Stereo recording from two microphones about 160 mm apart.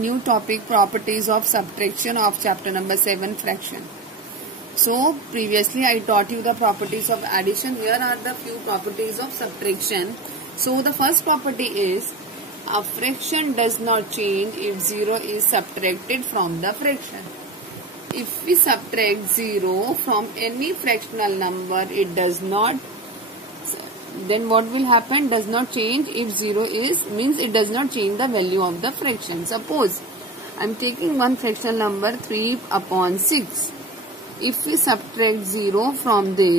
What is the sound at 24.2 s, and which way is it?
A woman's voice, 35° right (ahead or behind).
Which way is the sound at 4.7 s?
55° right (ahead or behind).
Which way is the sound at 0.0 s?
55° right (ahead or behind).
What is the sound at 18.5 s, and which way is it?
A woman's voice, 65° right (ahead or behind).